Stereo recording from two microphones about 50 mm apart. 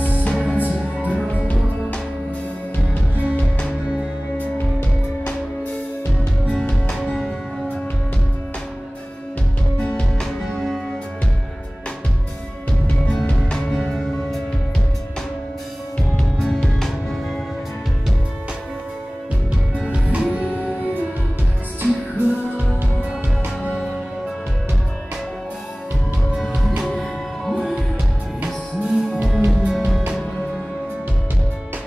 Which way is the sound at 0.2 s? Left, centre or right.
Left.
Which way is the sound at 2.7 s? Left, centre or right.
Left.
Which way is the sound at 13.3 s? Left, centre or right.
Centre.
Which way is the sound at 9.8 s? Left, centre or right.
Centre.